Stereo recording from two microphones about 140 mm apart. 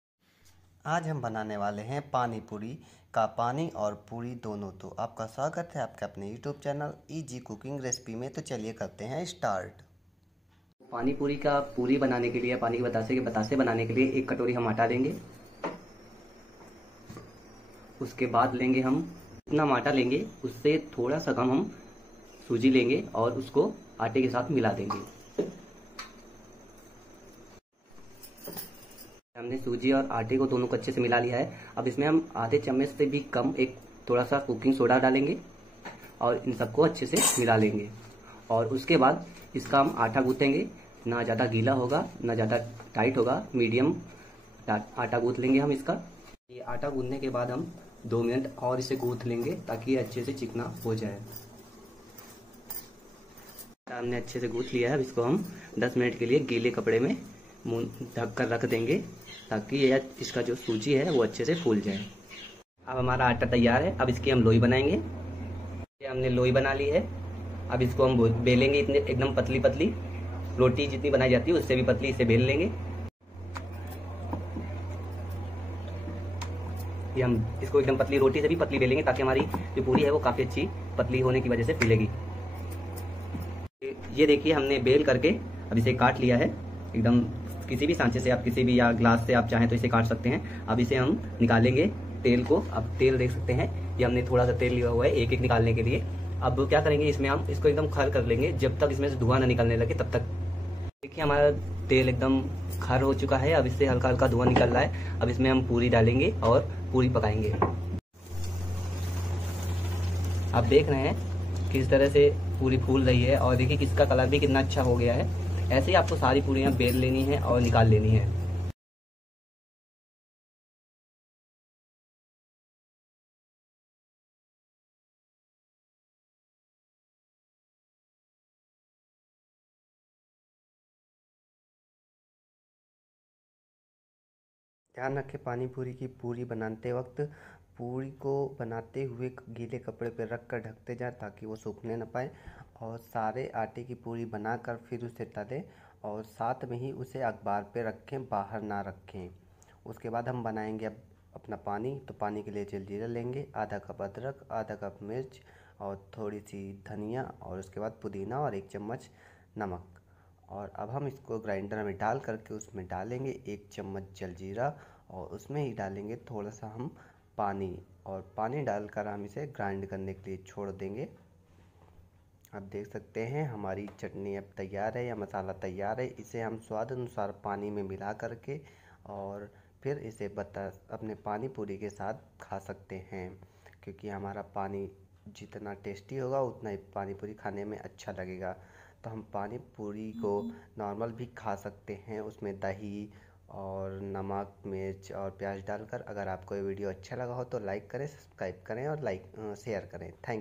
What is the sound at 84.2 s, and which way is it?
Speech, 10° right (ahead or behind).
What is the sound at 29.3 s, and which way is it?
Speech, 20° right (ahead or behind).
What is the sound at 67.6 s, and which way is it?
A man's voice, centre (ahead or behind).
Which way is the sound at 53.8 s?
Centre (ahead or behind).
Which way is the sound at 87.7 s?
10° right (ahead or behind).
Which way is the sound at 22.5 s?
10° right (ahead or behind).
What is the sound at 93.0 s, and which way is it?
A man's voice, 5° right (ahead or behind).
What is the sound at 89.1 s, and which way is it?
A man's voice, 15° right (ahead or behind).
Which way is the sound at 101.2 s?
15° left (ahead or behind).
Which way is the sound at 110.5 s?
15° left (ahead or behind).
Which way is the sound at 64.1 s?
10° right (ahead or behind).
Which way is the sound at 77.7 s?
5° right (ahead or behind).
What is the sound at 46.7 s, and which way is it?
Speech, 5° left (ahead or behind).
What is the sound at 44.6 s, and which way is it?
Speech, 20° right (ahead or behind).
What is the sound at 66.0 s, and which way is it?
Speech, centre (ahead or behind).